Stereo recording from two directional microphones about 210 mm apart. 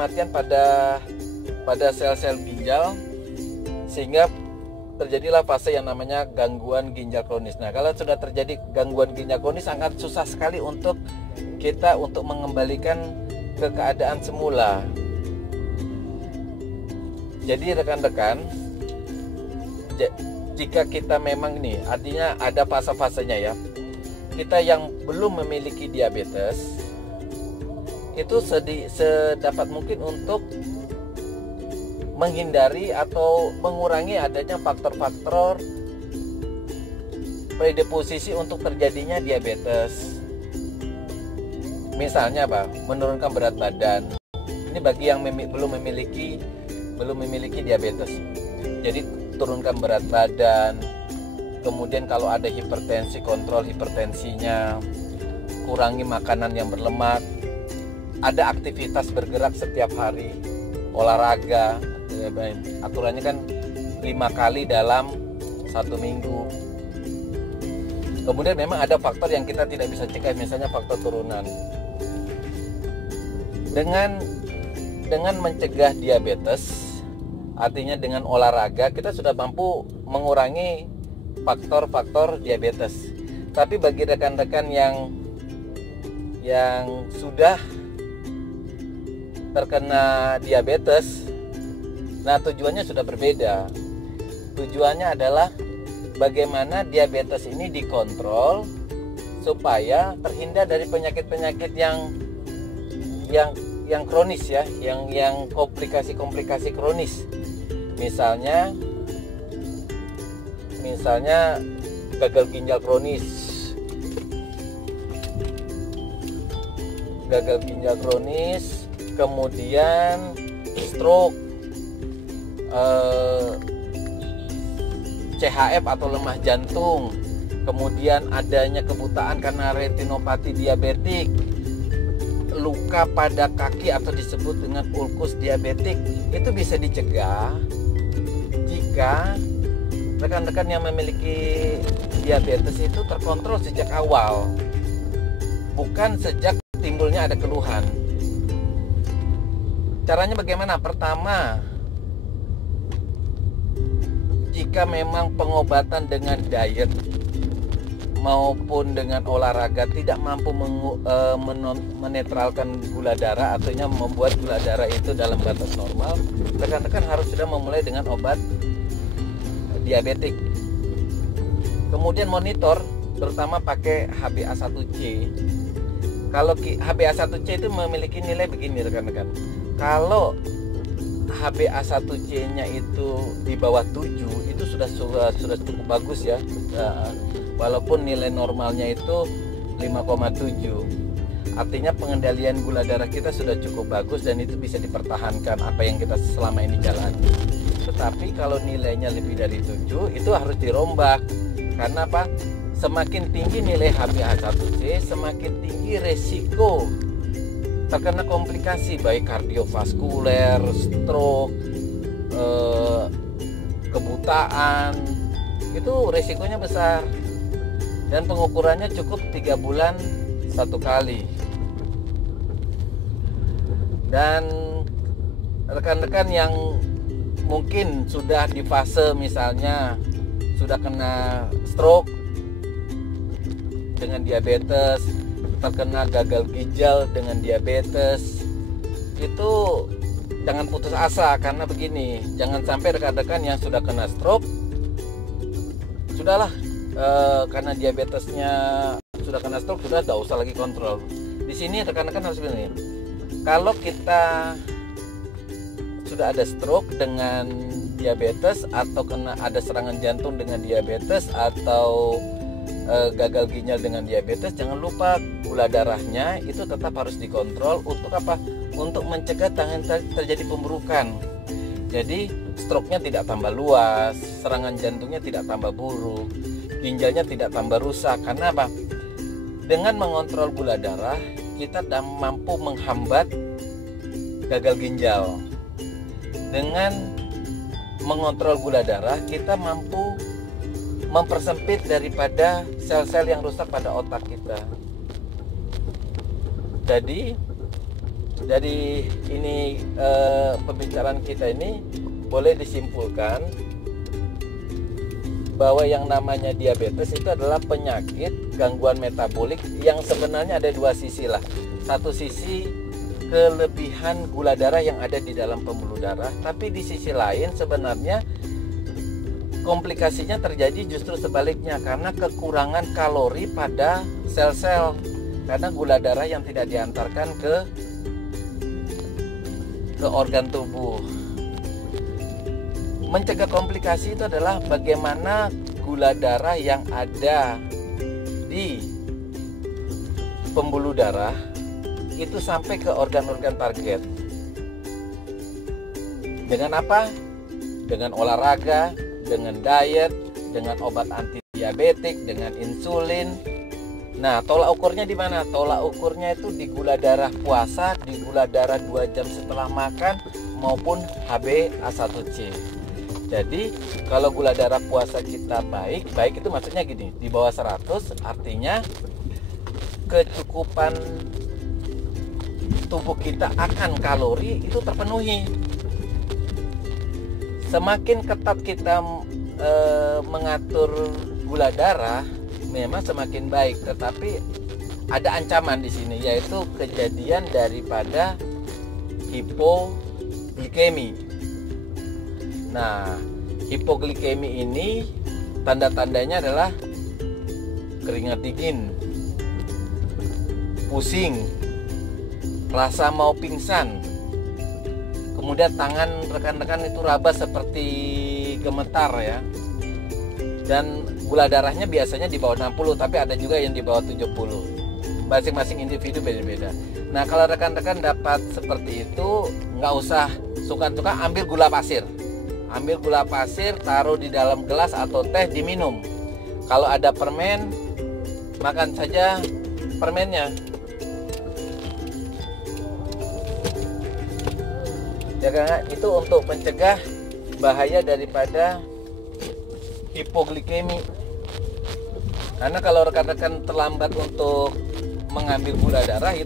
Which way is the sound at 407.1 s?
Centre (ahead or behind).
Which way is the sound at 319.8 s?
5° right (ahead or behind).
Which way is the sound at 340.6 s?
Centre (ahead or behind).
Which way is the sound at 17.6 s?
Centre (ahead or behind).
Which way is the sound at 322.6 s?
Centre (ahead or behind).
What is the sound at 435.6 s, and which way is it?
Speech, centre (ahead or behind).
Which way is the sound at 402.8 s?
Centre (ahead or behind).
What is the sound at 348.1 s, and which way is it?
Speech, centre (ahead or behind).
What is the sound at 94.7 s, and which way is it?
Speech, centre (ahead or behind).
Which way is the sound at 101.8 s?
Centre (ahead or behind).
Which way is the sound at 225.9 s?
10° right (ahead or behind).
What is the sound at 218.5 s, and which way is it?
Speech, centre (ahead or behind).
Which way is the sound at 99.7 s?
20° right (ahead or behind).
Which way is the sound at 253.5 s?
Centre (ahead or behind).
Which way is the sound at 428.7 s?
Centre (ahead or behind).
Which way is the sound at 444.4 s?
Centre (ahead or behind).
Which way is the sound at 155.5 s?
Centre (ahead or behind).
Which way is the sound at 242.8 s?
Centre (ahead or behind).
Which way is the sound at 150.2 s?
5° right (ahead or behind).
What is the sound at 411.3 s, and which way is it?
Speech, centre (ahead or behind).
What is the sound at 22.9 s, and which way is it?
Speech, 5° right (ahead or behind).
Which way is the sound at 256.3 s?
Centre (ahead or behind).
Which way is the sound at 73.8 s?
10° right (ahead or behind).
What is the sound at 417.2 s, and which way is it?
Speech, centre (ahead or behind).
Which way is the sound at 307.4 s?
Centre (ahead or behind).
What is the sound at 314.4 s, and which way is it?
Speech, centre (ahead or behind).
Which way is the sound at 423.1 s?
Centre (ahead or behind).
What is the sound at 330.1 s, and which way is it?
Speech, 5° left (ahead or behind).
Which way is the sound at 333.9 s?
Centre (ahead or behind).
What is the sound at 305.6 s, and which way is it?
Speech, centre (ahead or behind).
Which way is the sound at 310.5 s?
Centre (ahead or behind).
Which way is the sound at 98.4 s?
Centre (ahead or behind).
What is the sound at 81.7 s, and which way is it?
Speech, centre (ahead or behind).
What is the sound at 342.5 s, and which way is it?
Speech, centre (ahead or behind).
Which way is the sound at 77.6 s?
Centre (ahead or behind).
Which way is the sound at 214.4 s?
Centre (ahead or behind).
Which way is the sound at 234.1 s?
5° right (ahead or behind).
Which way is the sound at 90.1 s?
Centre (ahead or behind).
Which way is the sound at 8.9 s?
Centre (ahead or behind).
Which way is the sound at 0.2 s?
Centre (ahead or behind).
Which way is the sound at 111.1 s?
Centre (ahead or behind).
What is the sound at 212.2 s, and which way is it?
Music, centre (ahead or behind).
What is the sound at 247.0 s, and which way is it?
Speech, 5° right (ahead or behind).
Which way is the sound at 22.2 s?
15° right (ahead or behind).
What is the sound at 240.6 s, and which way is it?
Speech, centre (ahead or behind).